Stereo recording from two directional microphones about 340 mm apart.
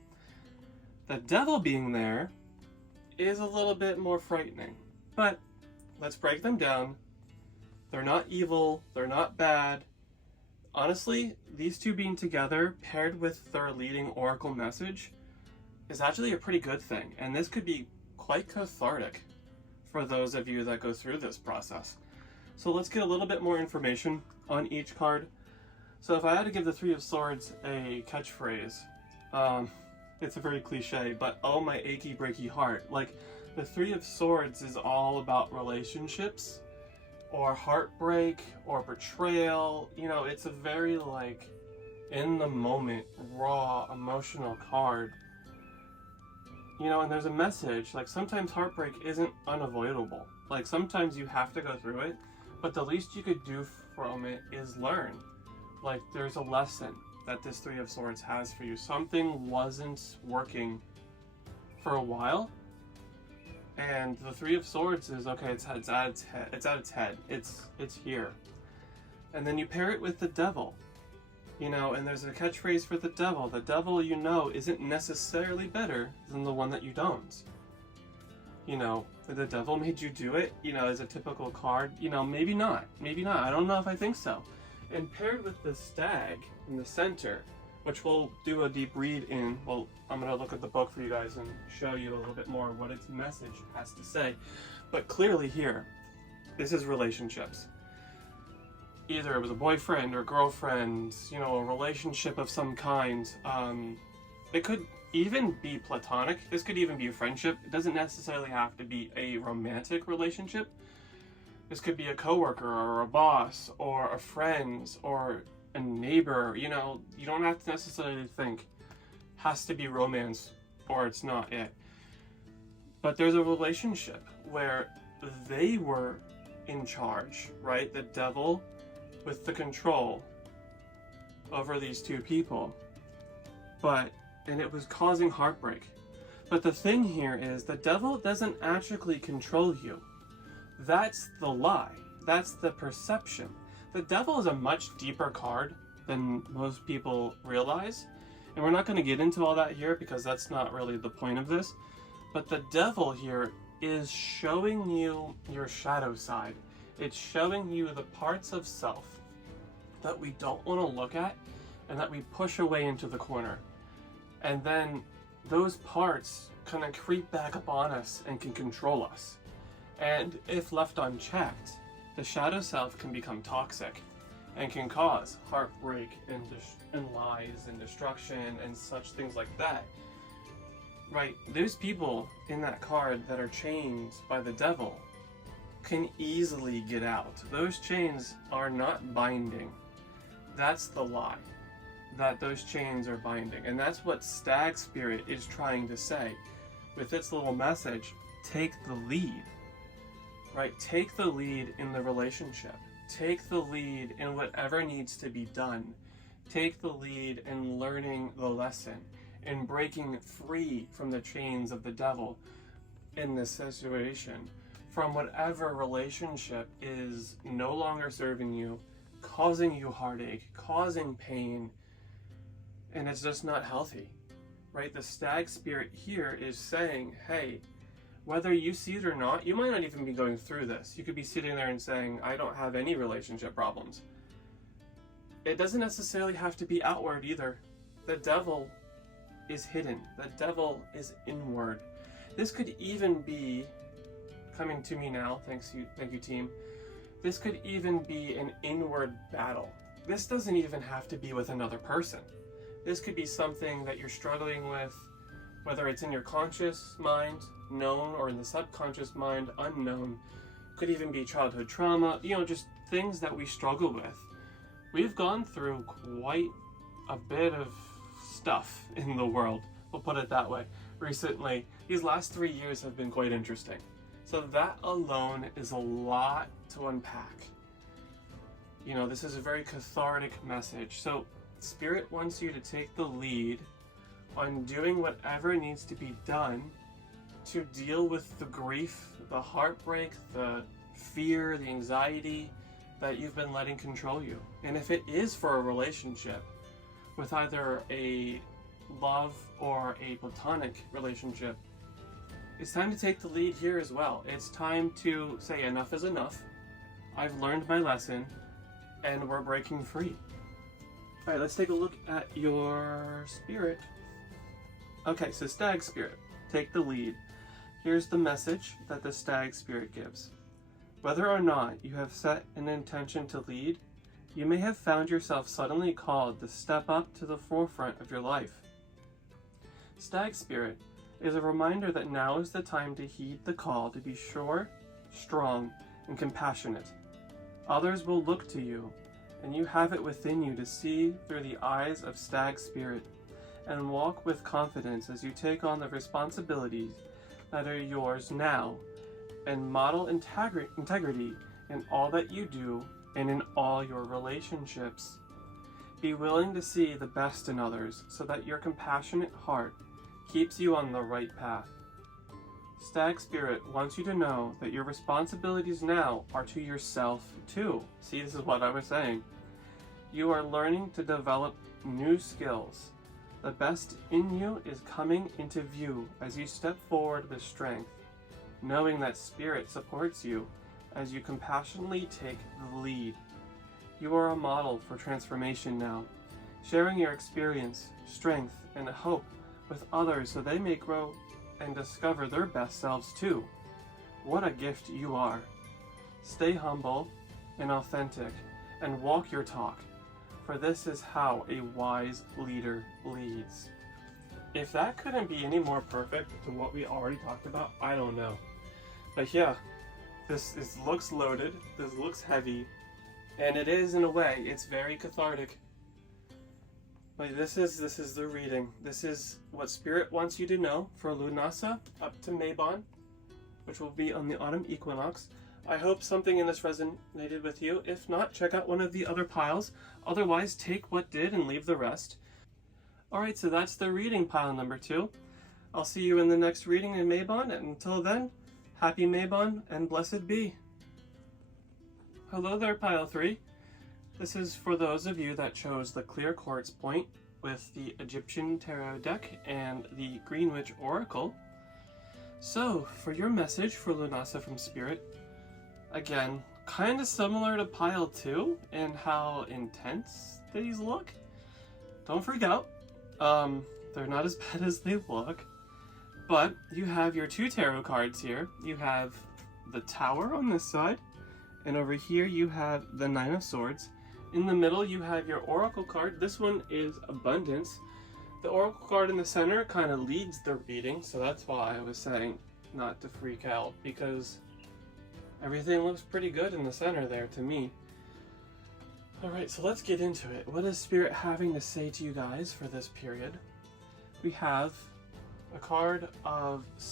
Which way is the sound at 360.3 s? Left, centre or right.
Centre.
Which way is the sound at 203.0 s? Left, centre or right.
Centre.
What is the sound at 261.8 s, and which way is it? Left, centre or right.
Speech, centre.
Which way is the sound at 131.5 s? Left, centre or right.
Centre.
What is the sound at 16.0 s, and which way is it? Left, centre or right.
Speech, centre.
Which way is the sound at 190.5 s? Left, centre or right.
Centre.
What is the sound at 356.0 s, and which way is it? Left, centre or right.
Speech, centre.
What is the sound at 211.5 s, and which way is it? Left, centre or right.
Speech, centre.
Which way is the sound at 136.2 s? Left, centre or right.
Centre.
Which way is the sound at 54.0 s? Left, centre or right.
Centre.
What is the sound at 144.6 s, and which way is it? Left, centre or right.
Speech, centre.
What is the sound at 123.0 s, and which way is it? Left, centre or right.
Speech, centre.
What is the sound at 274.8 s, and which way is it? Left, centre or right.
Speech, centre.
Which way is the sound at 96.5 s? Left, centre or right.
Centre.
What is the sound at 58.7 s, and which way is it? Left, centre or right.
Speech, centre.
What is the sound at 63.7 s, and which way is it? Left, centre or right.
Speech, centre.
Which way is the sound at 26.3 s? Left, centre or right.
Centre.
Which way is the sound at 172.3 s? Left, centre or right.
Centre.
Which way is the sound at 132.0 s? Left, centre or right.
Centre.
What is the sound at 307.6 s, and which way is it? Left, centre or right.
Speech, centre.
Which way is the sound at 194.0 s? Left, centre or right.
Centre.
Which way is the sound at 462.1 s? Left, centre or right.
Centre.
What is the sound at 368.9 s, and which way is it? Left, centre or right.
Speech, centre.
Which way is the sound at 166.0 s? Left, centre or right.
Centre.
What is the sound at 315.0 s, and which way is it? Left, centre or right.
Speech, centre.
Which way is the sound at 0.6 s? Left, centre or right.
Centre.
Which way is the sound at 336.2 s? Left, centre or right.
Centre.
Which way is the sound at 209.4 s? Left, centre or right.
Centre.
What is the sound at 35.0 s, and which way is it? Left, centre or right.
Speech, centre.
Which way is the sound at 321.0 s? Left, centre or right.
Centre.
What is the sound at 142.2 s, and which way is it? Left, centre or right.
Speech, centre.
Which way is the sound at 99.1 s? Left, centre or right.
Centre.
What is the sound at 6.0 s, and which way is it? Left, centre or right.
Speech, centre.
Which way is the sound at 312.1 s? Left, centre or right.
Centre.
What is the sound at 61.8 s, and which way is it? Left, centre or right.
Speech, centre.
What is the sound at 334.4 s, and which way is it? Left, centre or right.
Speech, centre.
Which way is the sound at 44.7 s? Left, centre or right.
Centre.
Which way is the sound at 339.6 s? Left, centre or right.
Centre.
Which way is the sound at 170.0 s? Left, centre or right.
Centre.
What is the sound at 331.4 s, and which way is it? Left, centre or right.
Speech, centre.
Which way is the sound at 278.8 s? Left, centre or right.
Centre.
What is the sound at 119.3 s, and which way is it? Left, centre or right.
Speech, centre.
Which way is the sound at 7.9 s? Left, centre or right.
Centre.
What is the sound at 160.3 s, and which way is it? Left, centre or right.
Speech, centre.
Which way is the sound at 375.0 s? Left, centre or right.
Centre.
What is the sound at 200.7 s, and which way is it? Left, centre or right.
Speech, centre.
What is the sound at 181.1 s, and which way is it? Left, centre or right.
Speech, centre.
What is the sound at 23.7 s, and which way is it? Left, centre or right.
Speech, centre.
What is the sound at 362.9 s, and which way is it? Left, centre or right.
Speech, centre.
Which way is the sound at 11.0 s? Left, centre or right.
Centre.